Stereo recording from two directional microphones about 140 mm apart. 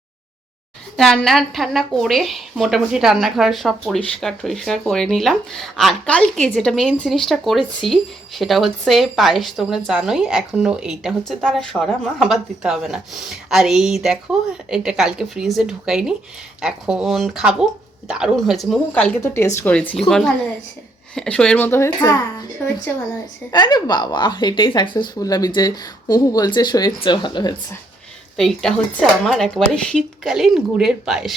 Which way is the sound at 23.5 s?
30° left (ahead or behind).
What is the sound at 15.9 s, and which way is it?
Speech, 5° right (ahead or behind).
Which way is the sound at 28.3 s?
5° left (ahead or behind).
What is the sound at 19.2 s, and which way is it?
Speech, 20° left (ahead or behind).